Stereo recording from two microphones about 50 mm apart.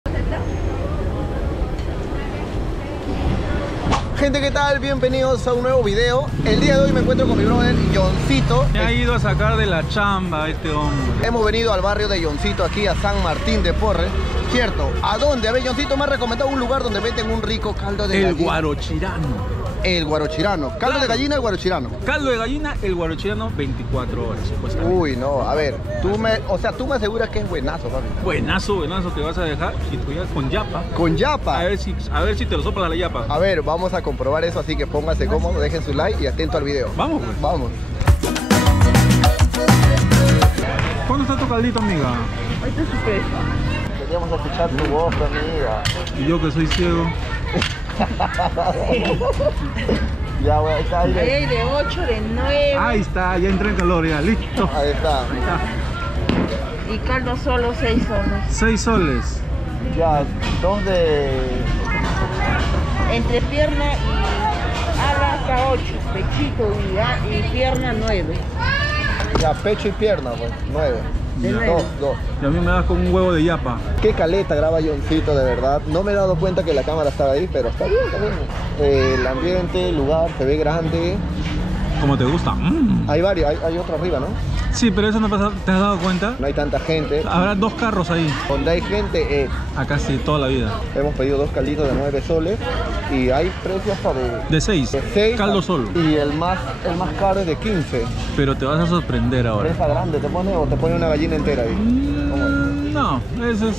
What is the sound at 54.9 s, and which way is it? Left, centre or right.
Speech, left.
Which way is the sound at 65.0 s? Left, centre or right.
Left.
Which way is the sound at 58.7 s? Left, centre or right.
Centre.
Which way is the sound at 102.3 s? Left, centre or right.
Centre.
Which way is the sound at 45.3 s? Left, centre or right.
Left.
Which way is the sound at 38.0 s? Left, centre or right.
Centre.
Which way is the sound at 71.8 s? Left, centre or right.
Centre.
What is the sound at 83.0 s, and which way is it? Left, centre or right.
Speech, left.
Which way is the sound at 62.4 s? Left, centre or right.
Left.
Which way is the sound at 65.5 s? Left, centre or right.
Centre.